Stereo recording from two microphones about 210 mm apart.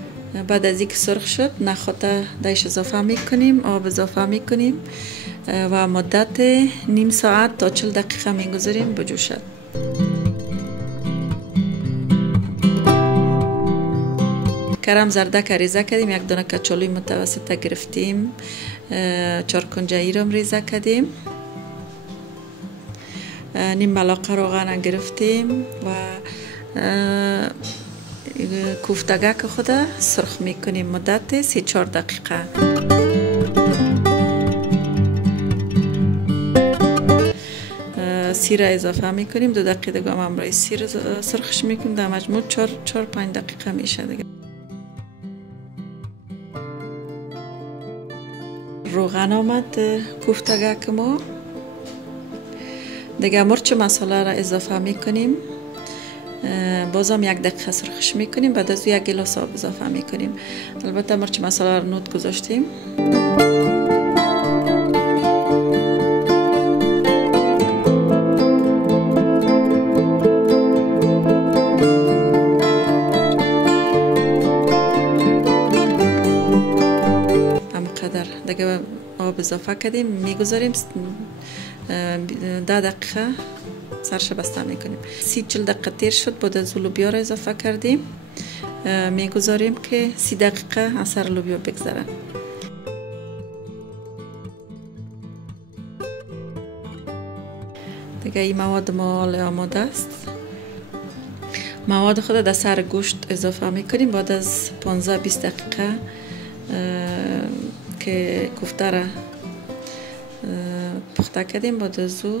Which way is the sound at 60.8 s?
55° right (ahead or behind).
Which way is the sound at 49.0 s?
50° right (ahead or behind).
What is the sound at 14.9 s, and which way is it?
Speech, 50° right (ahead or behind).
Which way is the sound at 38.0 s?
55° right (ahead or behind).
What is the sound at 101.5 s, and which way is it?
Speech, 45° right (ahead or behind).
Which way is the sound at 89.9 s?
55° right (ahead or behind).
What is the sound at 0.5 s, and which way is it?
Speech, 45° right (ahead or behind).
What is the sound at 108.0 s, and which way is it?
Speech, 45° right (ahead or behind).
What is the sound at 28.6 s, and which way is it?
A woman's voice, 50° right (ahead or behind).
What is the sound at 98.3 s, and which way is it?
Speech, 55° right (ahead or behind).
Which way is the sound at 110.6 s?
45° right (ahead or behind).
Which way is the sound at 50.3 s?
55° right (ahead or behind).